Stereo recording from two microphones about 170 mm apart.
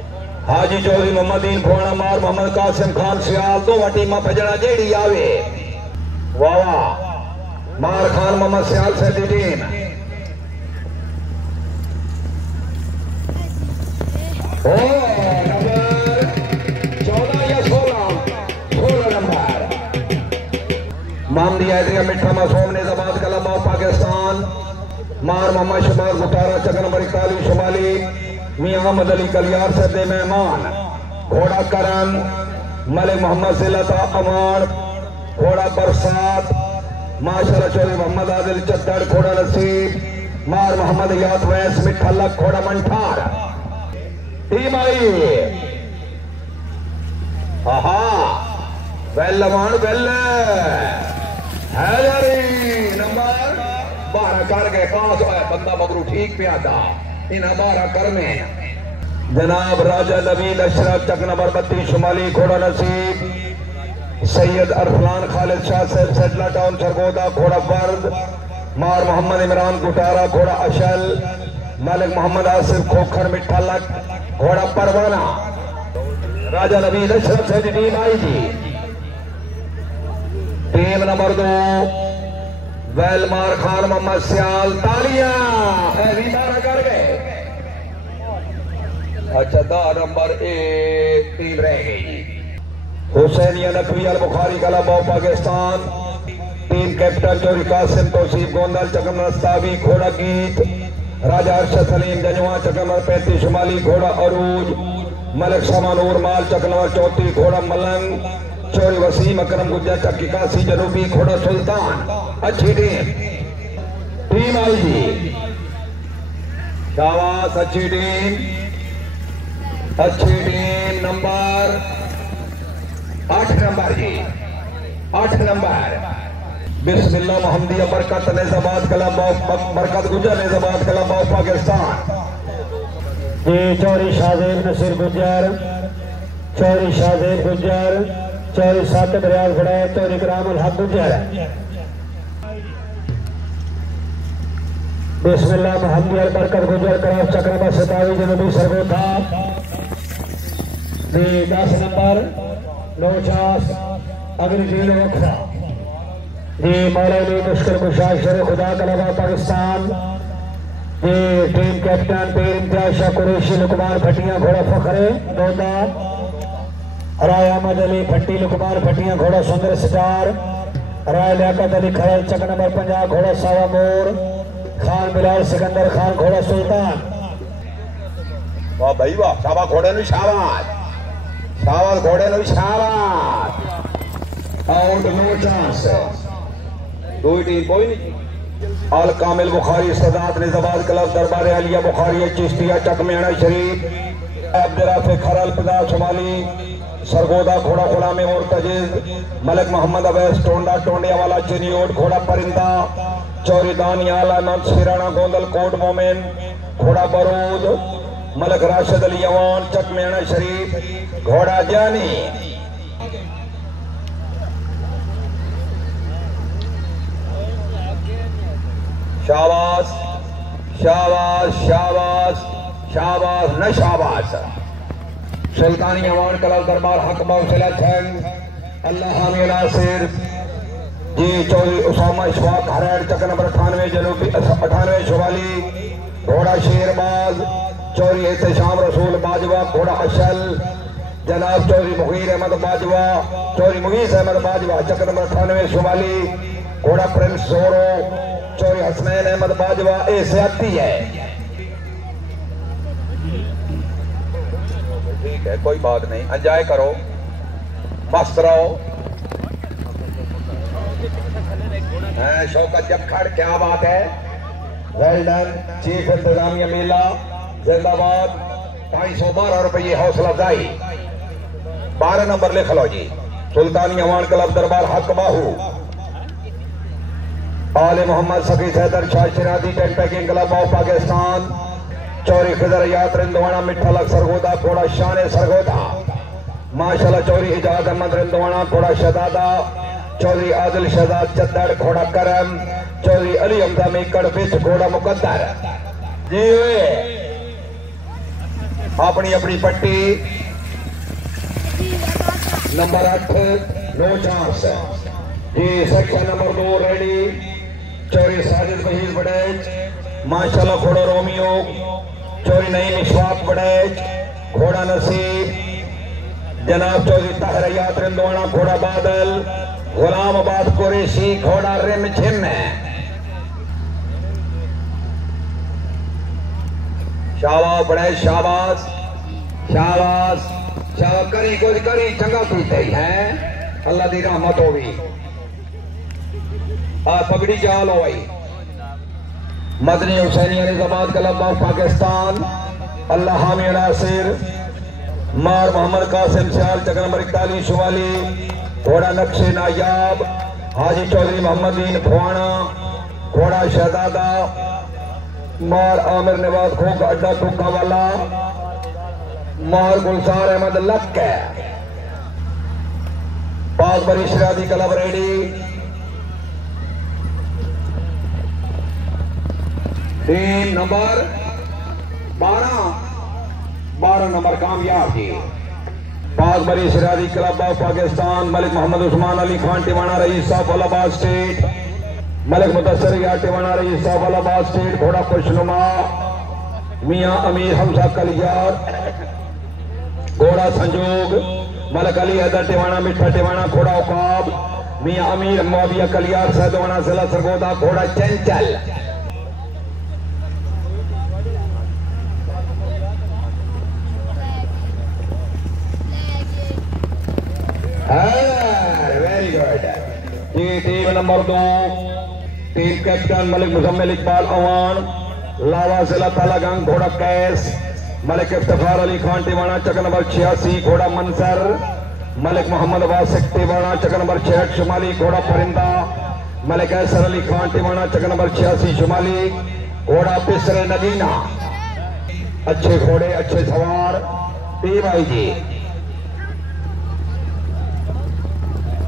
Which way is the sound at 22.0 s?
20° right (ahead or behind).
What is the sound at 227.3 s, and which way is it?
A man's voice, 35° left (ahead or behind).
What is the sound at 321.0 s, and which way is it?
A man's voice, 35° right (ahead or behind).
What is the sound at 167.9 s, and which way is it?
A man's voice, 40° right (ahead or behind).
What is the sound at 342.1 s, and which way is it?
A man's voice, 15° right (ahead or behind).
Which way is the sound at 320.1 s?
20° right (ahead or behind).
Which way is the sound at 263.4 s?
55° left (ahead or behind).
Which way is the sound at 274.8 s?
20° right (ahead or behind).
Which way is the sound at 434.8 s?
Centre (ahead or behind).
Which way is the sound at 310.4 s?
20° right (ahead or behind).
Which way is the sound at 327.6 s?
15° right (ahead or behind).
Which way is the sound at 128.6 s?
20° right (ahead or behind).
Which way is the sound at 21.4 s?
Centre (ahead or behind).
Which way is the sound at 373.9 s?
45° left (ahead or behind).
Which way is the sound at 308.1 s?
65° left (ahead or behind).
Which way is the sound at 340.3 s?
30° right (ahead or behind).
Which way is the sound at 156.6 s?
10° left (ahead or behind).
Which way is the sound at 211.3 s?
15° right (ahead or behind).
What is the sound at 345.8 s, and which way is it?
A man's voice, 15° right (ahead or behind).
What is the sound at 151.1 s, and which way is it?
A man's voice, 50° left (ahead or behind).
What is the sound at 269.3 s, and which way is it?
A man's voice, 35° left (ahead or behind).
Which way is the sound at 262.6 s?
80° left.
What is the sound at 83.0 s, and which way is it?
A man's voice, 5° right (ahead or behind).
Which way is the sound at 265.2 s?
45° left (ahead or behind).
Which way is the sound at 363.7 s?
20° right (ahead or behind).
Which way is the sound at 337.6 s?
50° left (ahead or behind).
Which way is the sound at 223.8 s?
5° right (ahead or behind).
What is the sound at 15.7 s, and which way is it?
Vehicle, 65° right (ahead or behind).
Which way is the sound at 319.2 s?
40° right (ahead or behind).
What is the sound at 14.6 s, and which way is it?
Speech, 20° left (ahead or behind).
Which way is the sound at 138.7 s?
15° right (ahead or behind).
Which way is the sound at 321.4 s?
15° right (ahead or behind).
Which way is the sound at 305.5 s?
40° left (ahead or behind).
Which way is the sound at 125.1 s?
50° left (ahead or behind).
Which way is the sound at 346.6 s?
15° right (ahead or behind).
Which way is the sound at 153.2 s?
40° left (ahead or behind).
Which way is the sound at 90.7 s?
50° left (ahead or behind).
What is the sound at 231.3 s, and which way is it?
A man's voice, 20° right (ahead or behind).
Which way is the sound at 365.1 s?
40° right (ahead or behind).